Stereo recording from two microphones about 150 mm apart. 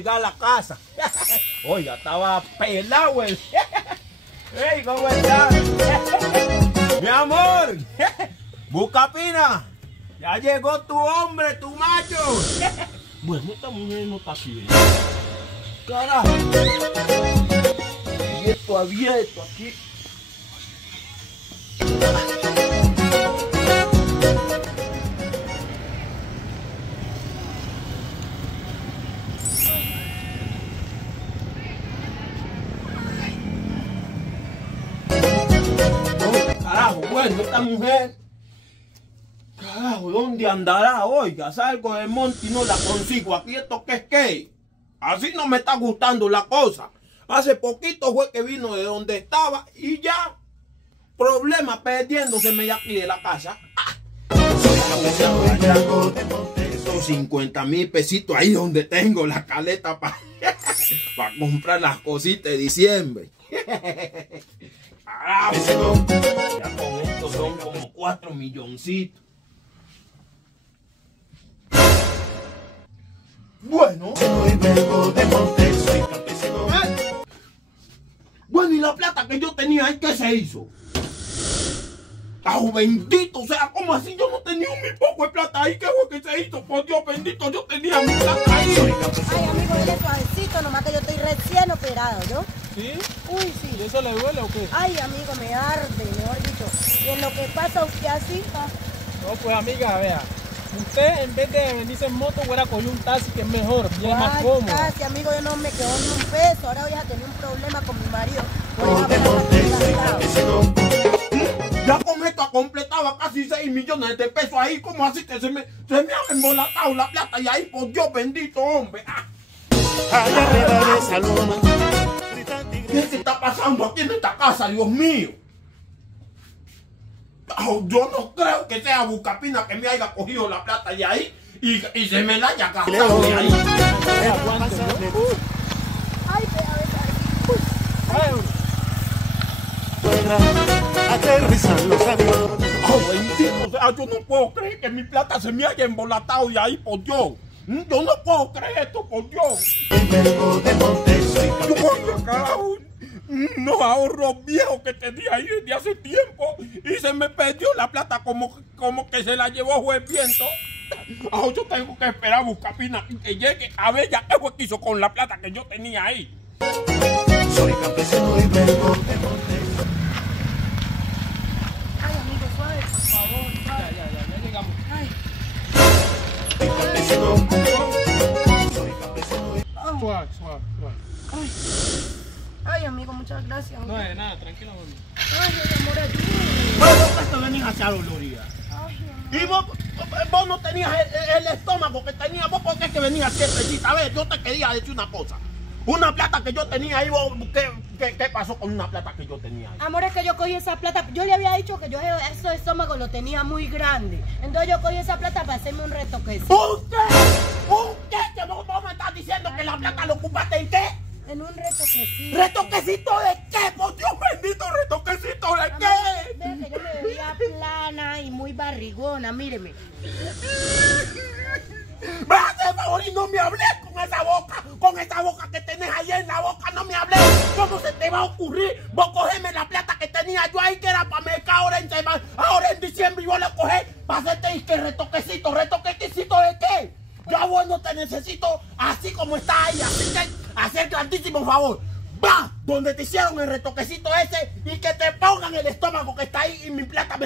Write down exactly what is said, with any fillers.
a la casa. Oiga, estaba pelado el. Hey, ¿cómo estás? Mi amor, Buscapina, ya llegó tu hombre, tu macho. Bueno, esta mujer no está aquí. Carajo. Y esto abierto aquí. Bueno, esta mujer, carajo, ¿dónde andará? Oiga, salgo del monte y no la consigo. Aquí esto que es que, así no me está gustando la cosa. Hace poquito fue que vino de donde estaba y ya, problema perdiéndoseme aquí de la casa. Esos cincuenta mil pesitos ahí donde tengo la caleta para pa comprar las cositas de diciembre. Carajo, ya con esto son como cuatro milloncitos. Bueno. ¿Eh? Bueno, y la plata que yo tenía ahí, ¿qué se hizo? ¡Ah, bendito! O sea, ¿cómo así? Yo no tenía un mi poco de plata ahí. ¿Qué fue que se hizo? Por Dios bendito, yo tenía mi plata ahí. Ay, amigo, dile suavecito, nomás que yo estoy recién operado, ¿no? ¿Sí? Uy, sí. ¿Y eso le duele o qué? Ay, amigo, me arde, mejor dicho. Y en lo que pasa usted así, ¿ah? No, pues amiga, vea. Usted en vez de venirse en moto, fuera con un taxi que es mejor, bien más cómodo. Taxi, amigo, yo no me quedo ni un peso. Ahora voy a tener un problema con mi marido. Ya con esto completaba casi seis millones de pesos ahí. ¿Cómo así que se me, se me ha embolatado la plata? Y ahí, por Dios bendito, hombre. ¡Ah! Allá arriba de esa loma. ¿Qué es que está pasando aquí en esta casa, Dios mío? Oh, yo no creo que sea Buscapina que me haya cogido la plata y ahí y, y se me la haya gastado de ahí. Ay, aterrizan los aviones. Oh, bendito, o sea, yo no puedo creer que mi plata se me haya embolatado de ahí, por Dios. Yo no puedo creer esto, por Dios. Yo, carajo, unos ahorros viejos que tenía ahí desde hace tiempo y se me perdió la plata como, como que se la llevó fue el viento. Ahora yo tengo que esperar a Buscapina que llegue a ver ya qué fue que hizo con la plata que yo tenía ahí. Soy campesino y vengo de Montes. Ay, amigo, suave, por favor. Ya, ya, ya, ya llegamos. Ay. Soy campesino. Soy campesino y... Oh. Suave, suave, suave. Ay. Ay, amigo, muchas gracias. Amigo. No, de nada, tranquilo, mami. Ay, amor, ayúdame. Bueno, ¿por qué te venís hacia doloría? Y vos, vos no tenías el, el estómago que tenías, vos por qué es que venías siempre. A ver, yo te quería decir una cosa. Una plata que yo tenía ahí, vos, ¿qué, qué, ¿qué pasó con una plata que yo tenía ahí? Amor, es que yo cogí esa plata, yo le había dicho que yo ese estómago lo tenía muy grande. Entonces yo cogí esa plata para hacerme un retoquecito. ¿Usted? ¿Usted? ¿Que vos, vos me estás diciendo que la plata lo ocupaste en qué? En un retoquecito. ¿Retoquecito de qué? Por Dios bendito, ¿retoquecito de Amor, qué? Ve que yo me veía plana y muy barrigona, míreme. ¡Me hace favor y no me hables con esa boca! Con esa boca que tenés ahí en la boca, no me hables. ¿Cómo se te va a ocurrir vos cogerme la plata que tenía yo ahí que era para mercado ahora en, ahora en diciembre y vos la cogés para hacerte y que retoquecito? ¿Retoquecito de qué? Yo bueno te necesito así como está ahí, así que hacer grandísimo favor. Va donde te hicieron el retoquecito ese y que te pongan el estómago que está ahí y mi plata me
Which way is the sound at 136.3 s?
20° left (ahead or behind).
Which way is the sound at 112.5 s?
25° left (ahead or behind).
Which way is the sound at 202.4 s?
45° left (ahead or behind).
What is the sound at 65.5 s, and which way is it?
Music, centre (ahead or behind).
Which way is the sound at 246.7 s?
20° left (ahead or behind).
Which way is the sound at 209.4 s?
20° left (ahead or behind).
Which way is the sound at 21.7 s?
Centre (ahead or behind).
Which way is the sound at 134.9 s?
Centre (ahead or behind).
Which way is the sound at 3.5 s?
45° left (ahead or behind).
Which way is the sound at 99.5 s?
50° left (ahead or behind).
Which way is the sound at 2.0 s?
35° left (ahead or behind).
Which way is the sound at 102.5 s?
40° left (ahead or behind).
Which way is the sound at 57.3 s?
15° left (ahead or behind).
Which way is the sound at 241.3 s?
20° left (ahead or behind).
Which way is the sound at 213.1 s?
15° left (ahead or behind).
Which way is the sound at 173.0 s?
Centre (ahead or behind).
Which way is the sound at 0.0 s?
40° left (ahead or behind).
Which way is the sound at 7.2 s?
45° left (ahead or behind).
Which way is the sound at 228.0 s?
15° left (ahead or behind).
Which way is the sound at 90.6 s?
25° left (ahead or behind).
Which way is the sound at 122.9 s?
20° left (ahead or behind).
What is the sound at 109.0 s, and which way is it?
Music, centre (ahead or behind).